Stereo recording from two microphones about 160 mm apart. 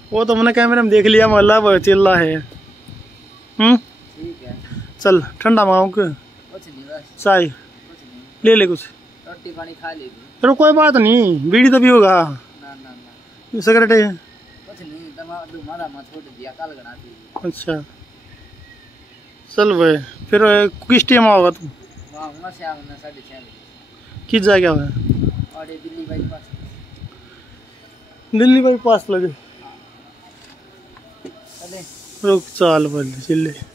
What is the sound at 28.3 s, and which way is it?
A man's voice, 25° left (ahead or behind).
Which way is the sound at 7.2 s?
15° left (ahead or behind).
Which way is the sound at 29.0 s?
5° left (ahead or behind).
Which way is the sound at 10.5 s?
10° right (ahead or behind).